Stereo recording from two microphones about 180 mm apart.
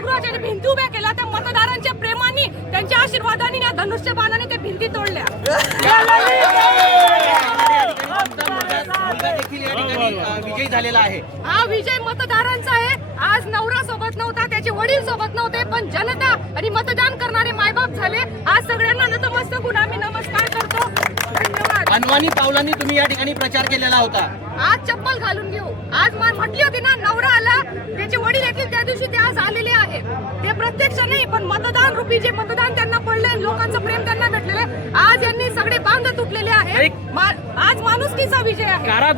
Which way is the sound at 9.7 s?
50° right (ahead or behind).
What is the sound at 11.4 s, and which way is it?
Vehicle, centre (ahead or behind).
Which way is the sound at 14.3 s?
5° left (ahead or behind).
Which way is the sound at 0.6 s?
15° right (ahead or behind).